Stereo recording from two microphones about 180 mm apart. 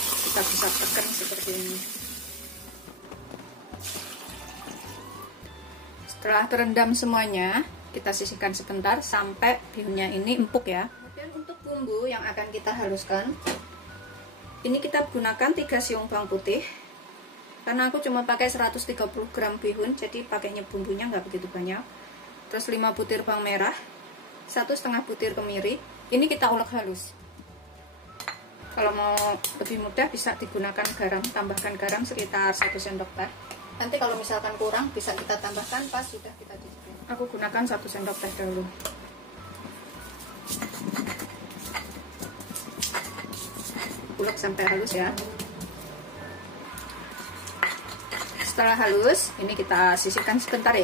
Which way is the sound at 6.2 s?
60° left (ahead or behind).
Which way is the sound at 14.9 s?
60° left (ahead or behind).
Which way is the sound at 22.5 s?
65° left (ahead or behind).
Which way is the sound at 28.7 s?
60° left (ahead or behind).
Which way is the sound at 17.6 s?
60° left (ahead or behind).